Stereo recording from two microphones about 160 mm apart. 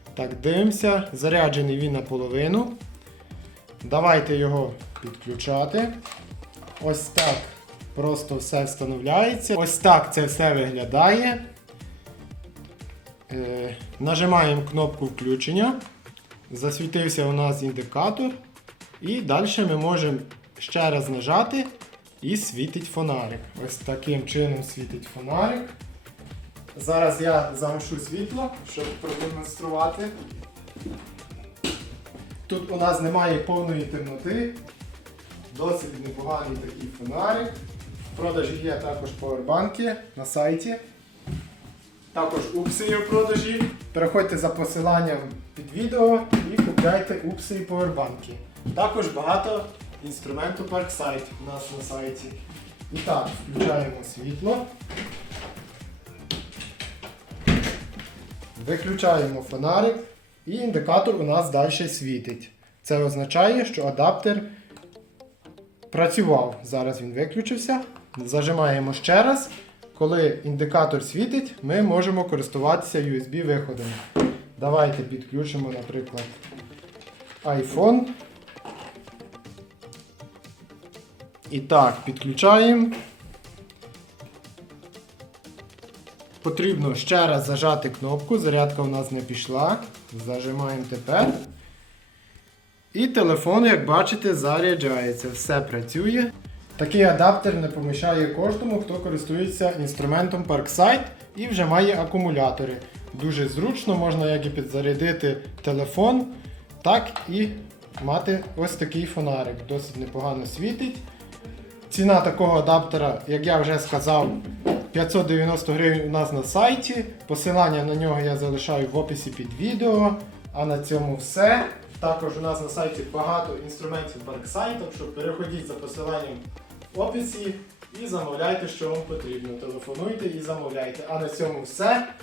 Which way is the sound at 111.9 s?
40° right (ahead or behind).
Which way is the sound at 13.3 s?
55° right (ahead or behind).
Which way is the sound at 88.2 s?
50° right (ahead or behind).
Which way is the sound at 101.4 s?
50° right (ahead or behind).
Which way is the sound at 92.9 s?
45° right (ahead or behind).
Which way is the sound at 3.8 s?
50° right (ahead or behind).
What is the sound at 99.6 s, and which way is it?
Speech, 65° right (ahead or behind).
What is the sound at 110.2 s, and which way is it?
Speech, 45° right (ahead or behind).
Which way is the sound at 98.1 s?
60° right (ahead or behind).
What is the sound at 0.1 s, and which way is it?
Speech, 50° right (ahead or behind).